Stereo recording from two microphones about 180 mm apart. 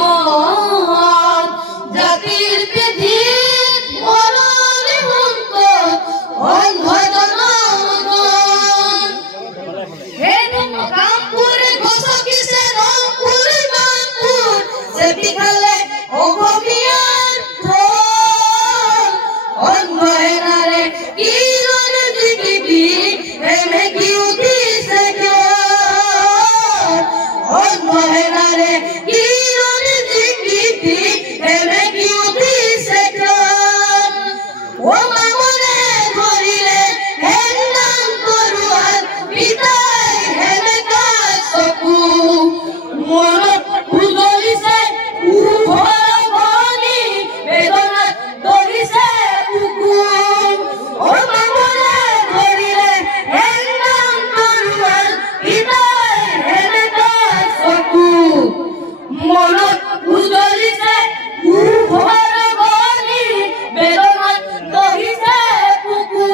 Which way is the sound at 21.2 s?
55° right (ahead or behind).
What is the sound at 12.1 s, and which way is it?
Child singing, 65° right (ahead or behind).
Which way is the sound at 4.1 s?
35° right (ahead or behind).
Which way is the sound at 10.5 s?
45° right (ahead or behind).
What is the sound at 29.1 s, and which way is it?
Child singing, 50° right (ahead or behind).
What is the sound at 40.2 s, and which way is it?
Child singing, 50° right (ahead or behind).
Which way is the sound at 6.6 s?
70° right (ahead or behind).